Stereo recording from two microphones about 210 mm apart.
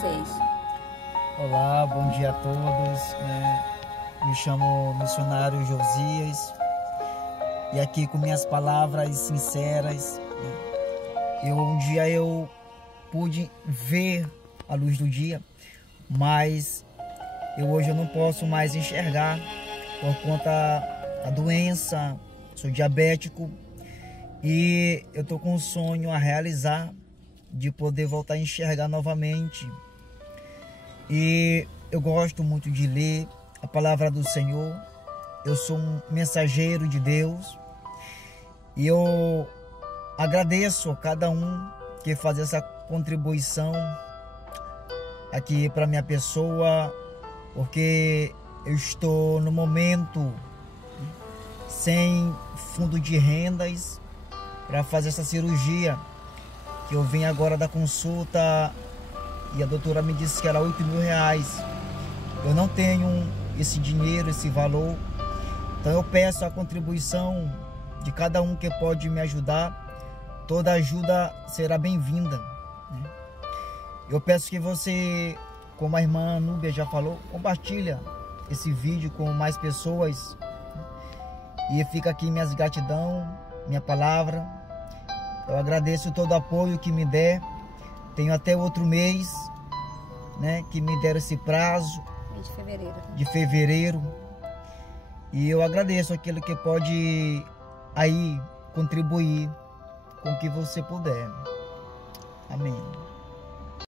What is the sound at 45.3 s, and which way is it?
Music, 15° right (ahead or behind).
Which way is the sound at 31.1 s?
15° right (ahead or behind).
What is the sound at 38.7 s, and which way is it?
Speech, 15° right (ahead or behind).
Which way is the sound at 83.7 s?
15° right (ahead or behind).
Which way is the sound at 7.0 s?
25° left (ahead or behind).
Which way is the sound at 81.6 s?
20° right (ahead or behind).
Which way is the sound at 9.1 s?
30° left (ahead or behind).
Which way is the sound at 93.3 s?
15° right (ahead or behind).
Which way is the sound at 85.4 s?
15° right (ahead or behind).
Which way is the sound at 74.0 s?
15° right (ahead or behind).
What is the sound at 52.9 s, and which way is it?
Music, 20° right (ahead or behind).